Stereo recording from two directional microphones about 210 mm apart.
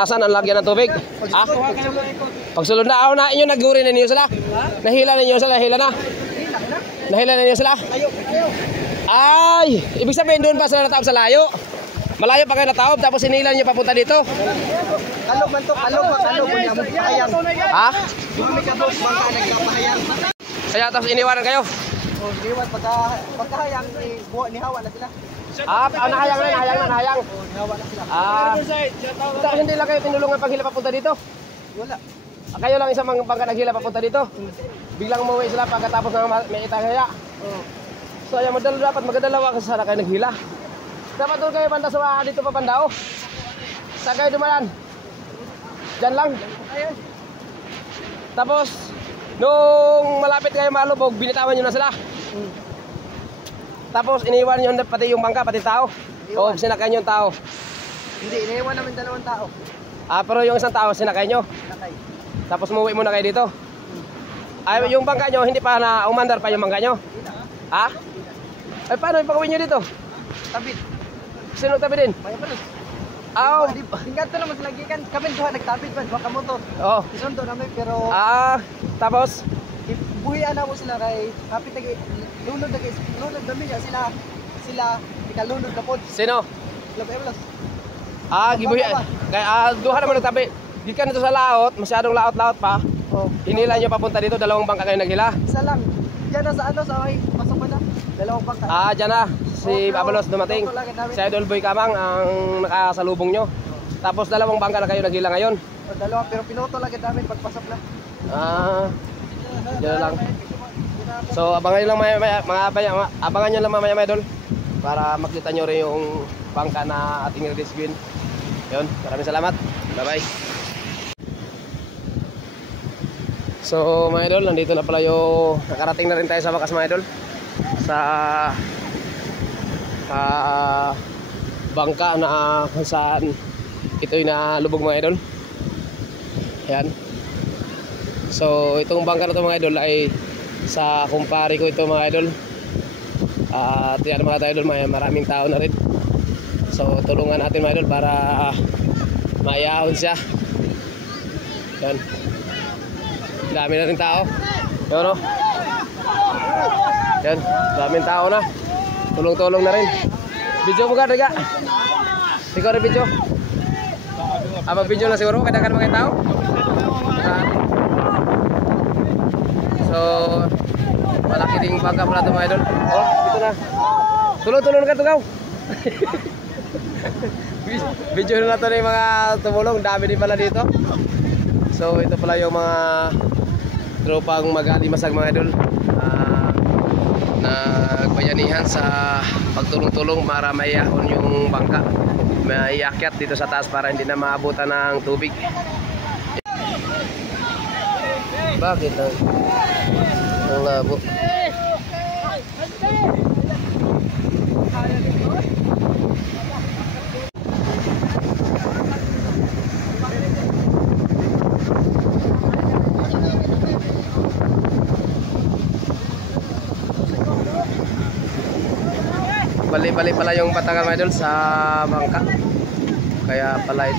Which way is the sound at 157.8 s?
15° left (ahead or behind).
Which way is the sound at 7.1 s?
35° left (ahead or behind).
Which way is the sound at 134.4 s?
25° left (ahead or behind).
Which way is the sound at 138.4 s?
30° left (ahead or behind).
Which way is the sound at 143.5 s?
30° left (ahead or behind).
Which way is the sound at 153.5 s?
45° left (ahead or behind).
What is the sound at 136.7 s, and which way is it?
Speech, 35° left (ahead or behind).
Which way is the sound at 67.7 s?
10° right (ahead or behind).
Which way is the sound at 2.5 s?
25° left (ahead or behind).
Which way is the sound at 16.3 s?
65° left (ahead or behind).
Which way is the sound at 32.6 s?
15° right (ahead or behind).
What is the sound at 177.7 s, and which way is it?
Speech, 5° left (ahead or behind).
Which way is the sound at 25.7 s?
10° right (ahead or behind).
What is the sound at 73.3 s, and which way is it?
Speech, 15° right (ahead or behind).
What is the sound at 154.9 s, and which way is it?
Speech, 20° left (ahead or behind).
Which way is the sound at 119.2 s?
Centre (ahead or behind).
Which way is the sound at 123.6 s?
20° left (ahead or behind).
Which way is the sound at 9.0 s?
35° left (ahead or behind).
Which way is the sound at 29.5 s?
20° right (ahead or behind).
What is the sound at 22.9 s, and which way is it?
Speech, 15° left (ahead or behind).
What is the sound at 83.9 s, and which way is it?
Speech, 10° left (ahead or behind).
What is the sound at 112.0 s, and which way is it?
Speech, 5° right (ahead or behind).